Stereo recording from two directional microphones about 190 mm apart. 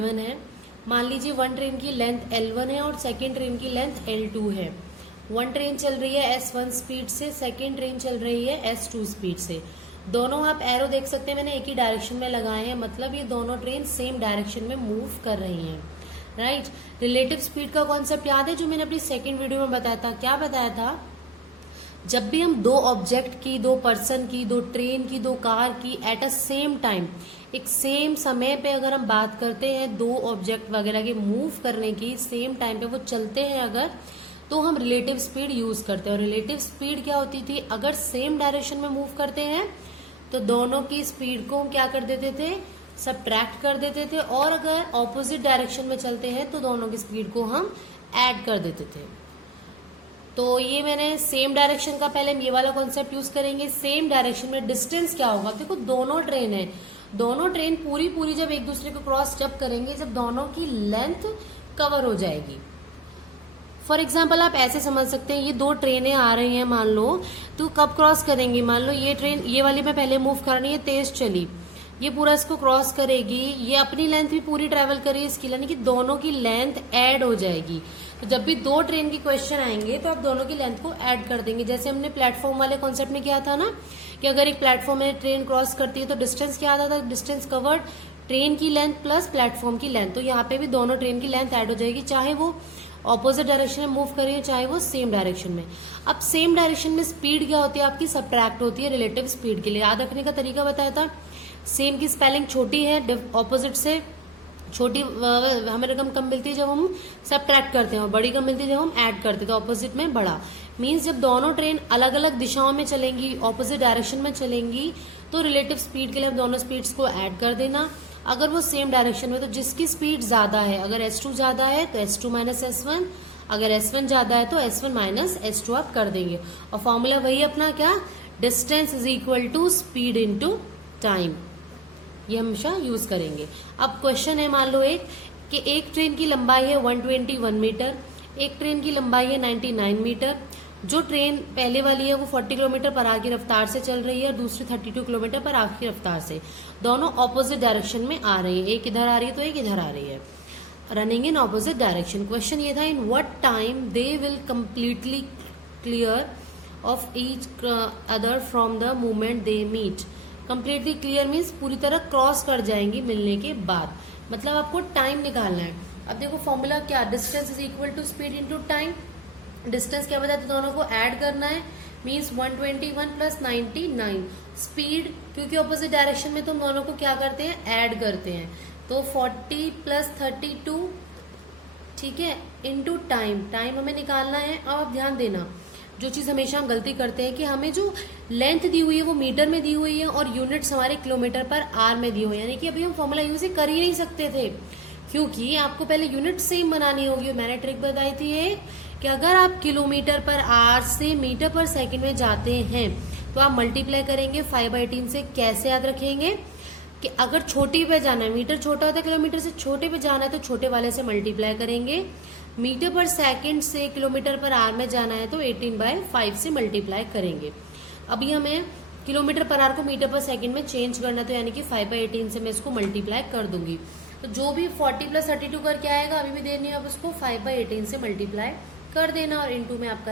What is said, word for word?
है। मान लीजिए वन ट्रेन की लेंथ एल वन है और सेकेंड ट्रेन की लेंथ एल टू है। वन ट्रेन चल रही है एस वन स्पीड से, सेकेंड ट्रेन चल रही है एस टू स्पीड से। दोनों आप एरो देख सकते हैं मैंने एक ही डायरेक्शन में लगाए हैं, मतलब ये दोनों ट्रेन सेम डायरेक्शन में मूव कर रही हैं, राइट। रिलेटिव स्पीड का कॉन्सेप्ट याद है जो मैंने अपनी सेकेंड वीडियो में बताया था। क्या बताया था? जब भी हम दो ऑब्जेक्ट की, दो पर्सन की, दो ट्रेन की, दो कार की एट अ सेम टाइम, एक सेम समय पे अगर हम बात करते हैं दो ऑब्जेक्ट वगैरह के मूव करने की, सेम टाइम पे वो चलते हैं अगर, तो हम रिलेटिव स्पीड यूज करते हैं। और रिलेटिव स्पीड क्या होती थी? अगर सेम डायरेक्शन में मूव करते हैं तो दोनों की स्पीड को हम क्या कर देते थे? सबट्रैक्ट कर देते थे। और अगर ऑपोजिट डायरेक्शन में चलते हैं तो दोनों की स्पीड को हम ऐड कर देते थे। तो ये मैंने सेम डायरेक्शन का पहले हम ये वाला कॉन्सेप्ट यूज करेंगे। सेम डायरेक्शन में डिस्टेंस क्या होगा? देखो दोनों ट्रेन है, दोनों ट्रेन पूरी पूरी जब एक दूसरे को क्रॉस जब करेंगे, जब दोनों की लेंथ कवर हो जाएगी। फॉर एग्जाम्पल आप ऐसे समझ सकते हैं, ये दो ट्रेनें आ रही हैं मान लो, तो कब क्रॉस करेंगी? मान लो ये ट्रेन, ये वाली में पहले मूव कर रही है, तेज चली, ये पूरा इसको क्रॉस करेगी, ये अपनी लेंथ भी पूरी ट्रेवल करेगी इसकी, यानी कि दोनों की लेंथ ऐड हो जाएगी। तो जब भी दो ट्रेन की क्वेश्चन आएंगे तो आप दोनों की लेंथ को ऐड कर देंगे। जैसे हमने प्लेटफॉर्म वाले कॉन्सेप्ट में किया था ना, कि अगर एक प्लेटफॉर्म में ट्रेन क्रॉस करती है तो डिस्टेंस क्या आता था? डिस्टेंस कवर्ड, ट्रेन की लेंथ प्लस प्लेटफॉर्म की लेंथ। तो यहाँ पे भी दोनों ट्रेन की लेंथ ऐड हो जाएगी, चाहे वो ऑपोजिट डायरेक्शन में मूव कर रही है, चाहे वो सेम डायरेक्शन में। अब सेम डायरेक्शन में स्पीड क्या होती है आपकी? सबट्रैक्ट होती है रिलेटिव स्पीड के लिए। याद रखने का तरीका बताया था, सेम की स्पेलिंग छोटी है, ऑपोजिट से छोटी हमें रकम कम मिलती है जब हम सबट्रैक्ट करते हैं, और बड़ी कम मिलती है जब हम ऐड करते हैं, तो ऑपोजिट में बड़ा। मींस जब दोनों ट्रेन अलग अलग दिशाओं में चलेंगी, ऑपोजिट डायरेक्शन में चलेंगी, तो रिलेटिव स्पीड के लिए हम दोनों स्पीड्स को ऐड कर देना। अगर वो सेम डायरेक्शन में, तो जिसकी स्पीड ज्यादा है, अगर एस टू ज्यादा है तो S to minus S one, अगर एस वन ज्यादा है तो S one minus S to आप कर देंगे। और फॉर्मूला वही अपना क्या? Distance is equal to speed into time, ये हमेशा यूज करेंगे। अब क्वेश्चन है मान लो एक कि एक ट्रेन की लंबाई है वन ट्वेंटी वन मीटर, एक ट्रेन की लंबाई है नाइन्टी नाइन मीटर। जो ट्रेन पहले वाली है वो फोर्टी किलोमीटर पर आवर की रफ्तार से चल रही है और दूसरी thirty two kilometre per hour की रफ्तार से। दोनों ऑपोजिट डायरेक्शन में आ रही है, एक इधर आ रही है तो एक इधर आ रही है, running in opposite direction. Question ये था, in what time they will completely clear of each other from the moment they meet. Completely clear means पूरी तरह क्रॉस कर जाएंगी मिलने के बाद, मतलब आपको टाइम निकालना है। अब देखो फॉर्मूला क्या? Distance is equal to speed into time. Distance क्या बताते? दोनों को ऐड करना है, means one twenty one plus ninety nine. Speed क्योंकि ऑपोजिट डायरेक्शन में तो हम दोनों को क्या करते हैं? ऐड करते हैं, तो फोर्टी प्लस थर्टी टू, ठीक है, इनटू टाइम। टाइम हमें निकालना है। अब आप ध्यान देना, जो चीज हमेशा हम गलती करते हैं कि हमें जो लेंथ दी हुई है वो मीटर में दी हुई है और यूनिट्स हमारे किलोमीटर पर आवर में दी हुई है, यानी कि अभी हम फॉर्मूला यूज कर ही नहीं सकते थे, क्योंकि आपको पहले यूनिट सेम बनानी होगी। मैंने ट्रिक बताई थी ये कि अगर आप किलोमीटर पर आवर से मीटर पर सेकंड में जाते हैं तो आप मल्टीप्लाई करेंगे फाइव बाई एटीन से। कैसे याद रखेंगे कि अगर छोटी पे जाना है, मीटर छोटा होता है किलोमीटर से, छोटे पे जाना है तो छोटे वाले से मल्टीप्लाई करेंगे। मीटर पर सेकंड से किलोमीटर पर आवर में जाना है तो एटीन बाय फाइव से मल्टीप्लाई करेंगे। अभी हमें किलोमीटर पर आवर को मीटर पर सेकंड में चेंज करना, तो यानी कि फाइव बाई एटीन से मैं इसको मल्टीप्लाई कर दूंगी। तो जो भी फोर्टी प्लस थर्टी टू करके आएगा, अभी भी देर नहीं, आप उसको फाइव बाई एटीन से मल्टीप्लाई कर देना और इनटू में आपका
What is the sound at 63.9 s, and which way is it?
A woman's voice, 25° right (ahead or behind).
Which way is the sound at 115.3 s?
30° right (ahead or behind).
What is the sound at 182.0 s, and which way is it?
A woman's voice, 45° right (ahead or behind).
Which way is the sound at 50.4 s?
30° right (ahead or behind).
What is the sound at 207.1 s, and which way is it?
A woman's voice, 40° right (ahead or behind).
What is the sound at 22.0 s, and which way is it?
A woman's voice, 30° right (ahead or behind).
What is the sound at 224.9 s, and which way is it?
A woman's voice, 45° right (ahead or behind).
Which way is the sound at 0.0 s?
35° right (ahead or behind).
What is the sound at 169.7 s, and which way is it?
A woman's voice, 45° right (ahead or behind).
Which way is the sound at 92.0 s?
35° right (ahead or behind).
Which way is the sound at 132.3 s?
25° right (ahead or behind).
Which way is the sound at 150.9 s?
35° right (ahead or behind).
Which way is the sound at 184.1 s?
45° right (ahead or behind).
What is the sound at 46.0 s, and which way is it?
A woman's voice, 30° right (ahead or behind).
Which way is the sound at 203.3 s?
40° right (ahead or behind).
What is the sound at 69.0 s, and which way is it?
A woman's voice, 30° right (ahead or behind).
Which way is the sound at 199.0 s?
40° right (ahead or behind).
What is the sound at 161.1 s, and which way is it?
A woman's voice, 30° right (ahead or behind).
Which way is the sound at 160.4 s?
35° right (ahead or behind).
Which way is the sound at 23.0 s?
30° right (ahead or behind).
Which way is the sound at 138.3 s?
30° right (ahead or behind).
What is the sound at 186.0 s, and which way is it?
A woman's voice, 45° right (ahead or behind).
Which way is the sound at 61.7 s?
25° right (ahead or behind).